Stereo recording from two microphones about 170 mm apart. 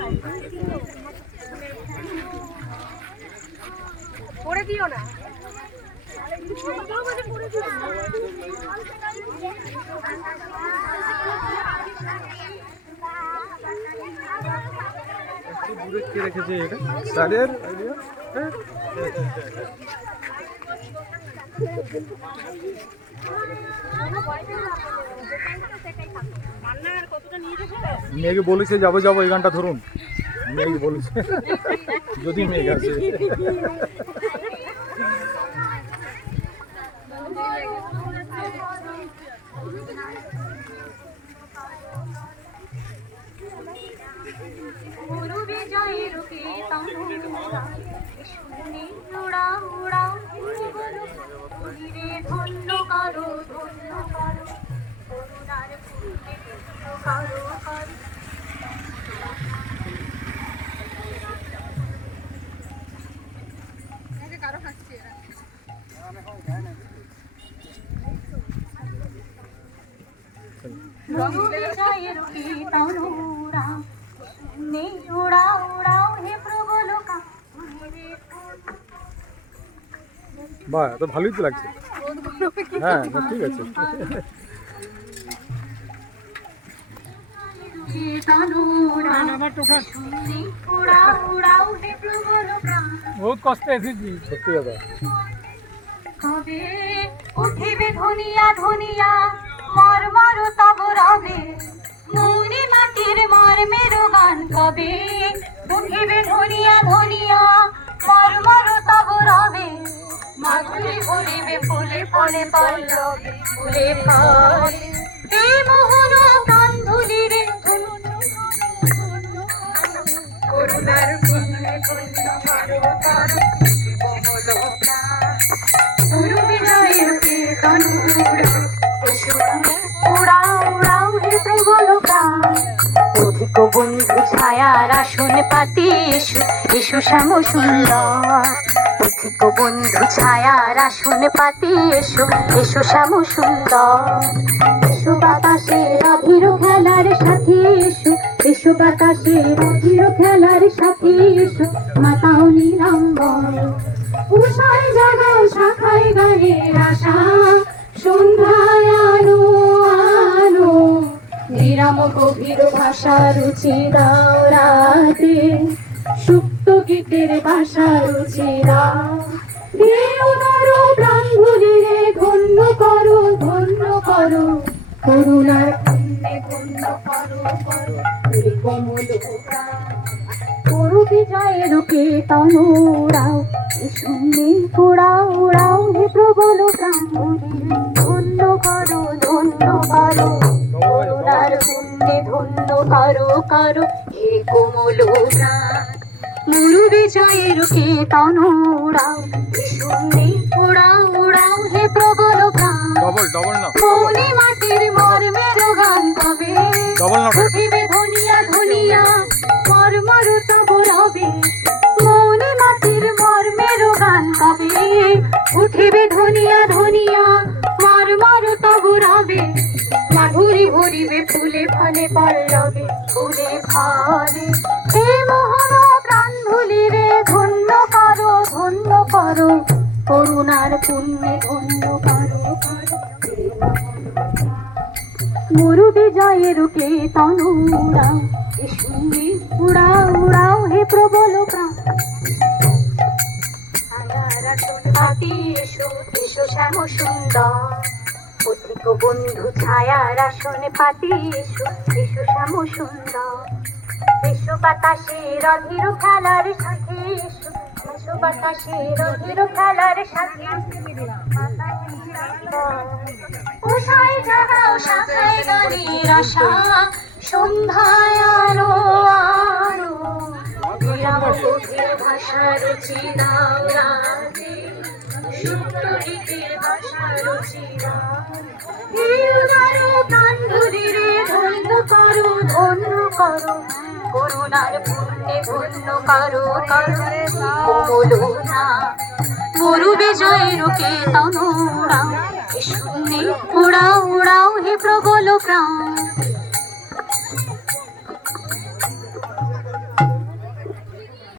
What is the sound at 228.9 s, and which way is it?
Music, 15° right (ahead or behind).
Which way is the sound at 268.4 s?
10° left (ahead or behind).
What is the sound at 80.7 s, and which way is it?
Speech, 5° right (ahead or behind).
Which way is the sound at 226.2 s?
20° left (ahead or behind).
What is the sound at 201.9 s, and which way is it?
Music, 20° right (ahead or behind).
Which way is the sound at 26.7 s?
45° left (ahead or behind).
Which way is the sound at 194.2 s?
50° left (ahead or behind).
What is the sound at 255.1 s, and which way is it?
Music, 10° right (ahead or behind).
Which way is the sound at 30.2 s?
55° left (ahead or behind).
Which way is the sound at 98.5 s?
5° left (ahead or behind).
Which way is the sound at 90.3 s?
45° left (ahead or behind).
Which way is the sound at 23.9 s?
70° left (ahead or behind).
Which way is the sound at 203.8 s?
10° right (ahead or behind).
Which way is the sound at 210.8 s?
30° right (ahead or behind).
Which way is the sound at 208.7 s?
55° right (ahead or behind).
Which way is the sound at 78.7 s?
15° left (ahead or behind).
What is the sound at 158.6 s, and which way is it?
Music, 80° right.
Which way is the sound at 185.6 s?
15° right (ahead or behind).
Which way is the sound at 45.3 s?
15° left (ahead or behind).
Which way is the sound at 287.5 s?
5° right (ahead or behind).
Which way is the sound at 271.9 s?
55° right (ahead or behind).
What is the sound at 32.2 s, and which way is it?
Speech, 25° left (ahead or behind).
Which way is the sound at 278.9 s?
65° right (ahead or behind).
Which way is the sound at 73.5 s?
35° left (ahead or behind).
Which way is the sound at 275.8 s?
75° right (ahead or behind).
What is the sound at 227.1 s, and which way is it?
Music, 5° right (ahead or behind).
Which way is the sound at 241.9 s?
55° left (ahead or behind).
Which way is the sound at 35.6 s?
70° left (ahead or behind).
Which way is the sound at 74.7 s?
25° left (ahead or behind).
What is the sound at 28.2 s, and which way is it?
Speech, 15° left (ahead or behind).